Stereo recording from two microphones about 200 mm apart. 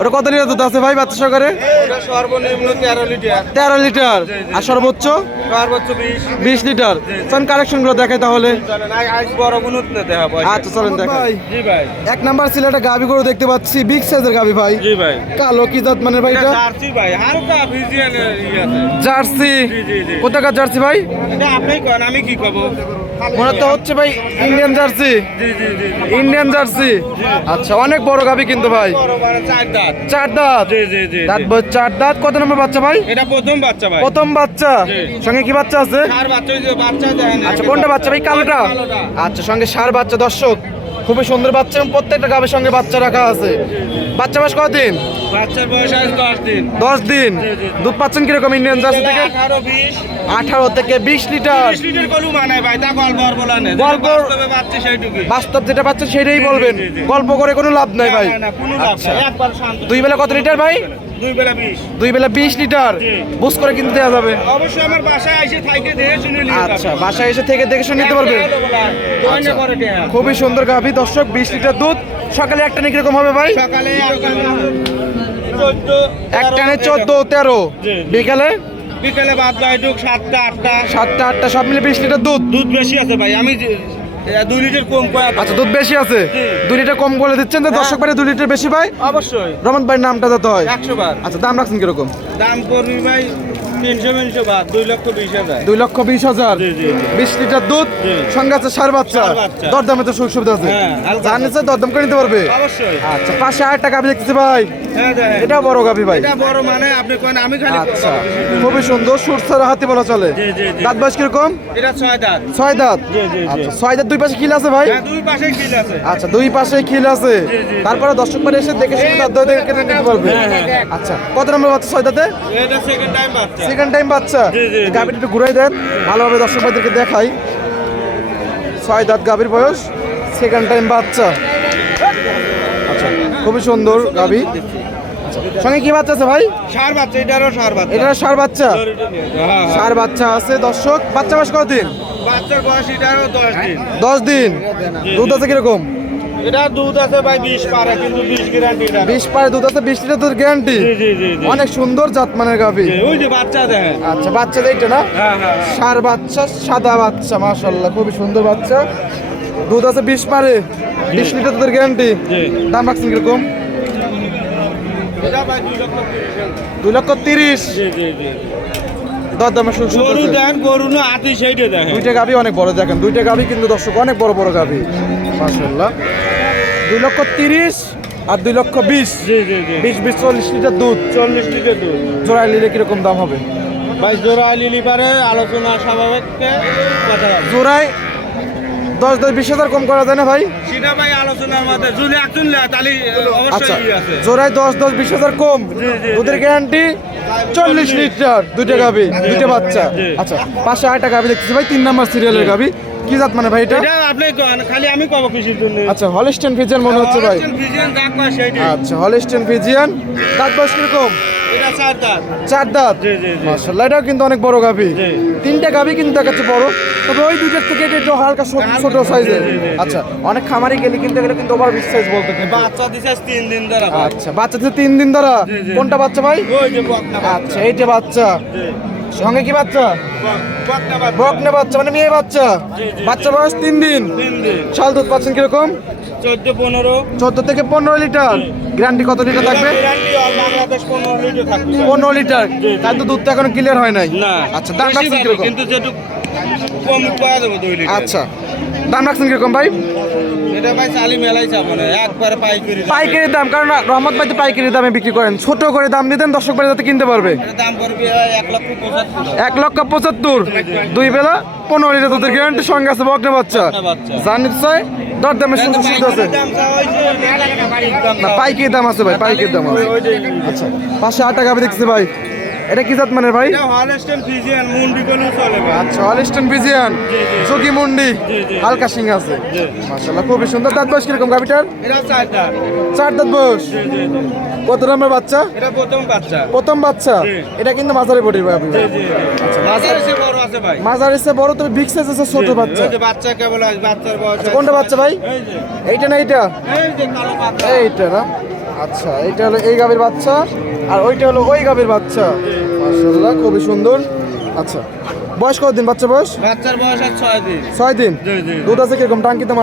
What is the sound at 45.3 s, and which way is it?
Speech, 60° right (ahead or behind).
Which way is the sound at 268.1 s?
10° right (ahead or behind).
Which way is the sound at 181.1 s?
15° left (ahead or behind).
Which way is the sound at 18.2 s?
70° right (ahead or behind).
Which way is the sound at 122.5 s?
35° right (ahead or behind).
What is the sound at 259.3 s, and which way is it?
A man's voice, 10° right (ahead or behind).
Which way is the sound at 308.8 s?
15° right (ahead or behind).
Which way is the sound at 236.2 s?
55° right (ahead or behind).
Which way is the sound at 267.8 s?
60° right (ahead or behind).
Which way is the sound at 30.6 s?
55° right (ahead or behind).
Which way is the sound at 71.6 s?
10° left (ahead or behind).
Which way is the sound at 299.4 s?
15° right (ahead or behind).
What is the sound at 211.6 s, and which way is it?
Speech, 35° right (ahead or behind).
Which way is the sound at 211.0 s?
40° left (ahead or behind).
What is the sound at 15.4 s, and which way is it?
A man's voice, 20° left (ahead or behind).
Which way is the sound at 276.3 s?
5° right (ahead or behind).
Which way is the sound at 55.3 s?
5° right (ahead or behind).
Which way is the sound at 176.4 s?
55° left (ahead or behind).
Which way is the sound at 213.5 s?
5° right (ahead or behind).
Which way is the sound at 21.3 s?
40° right (ahead or behind).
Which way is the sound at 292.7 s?
60° right (ahead or behind).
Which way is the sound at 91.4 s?
5° left (ahead or behind).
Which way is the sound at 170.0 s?
30° left (ahead or behind).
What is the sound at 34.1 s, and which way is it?
Speech, 10° right (ahead or behind).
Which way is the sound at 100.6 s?
35° right (ahead or behind).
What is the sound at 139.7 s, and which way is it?
Speech, 10° right (ahead or behind).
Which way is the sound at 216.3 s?
50° left (ahead or behind).